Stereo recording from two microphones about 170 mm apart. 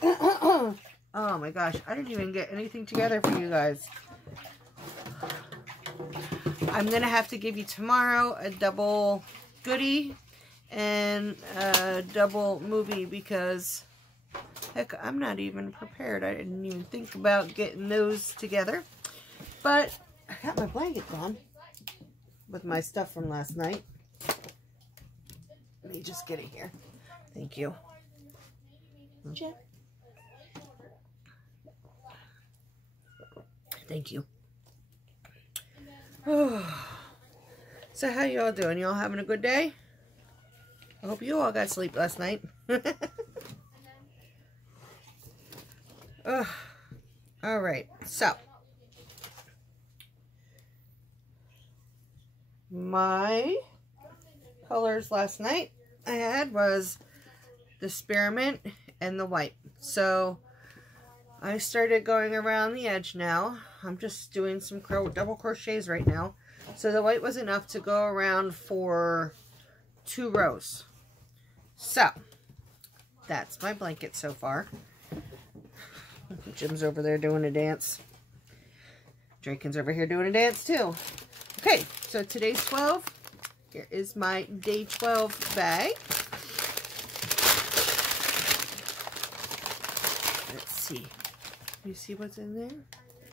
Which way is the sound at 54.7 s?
5° right (ahead or behind).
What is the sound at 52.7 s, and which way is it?
Speech, 5° right (ahead or behind).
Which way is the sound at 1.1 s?
10° left (ahead or behind).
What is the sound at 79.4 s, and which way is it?
Speech, centre (ahead or behind).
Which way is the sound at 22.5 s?
20° left (ahead or behind).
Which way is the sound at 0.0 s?
15° left (ahead or behind).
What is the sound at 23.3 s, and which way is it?
Speech, 15° left (ahead or behind).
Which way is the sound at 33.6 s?
5° right (ahead or behind).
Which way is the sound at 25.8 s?
20° left (ahead or behind).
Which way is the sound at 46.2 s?
Centre (ahead or behind).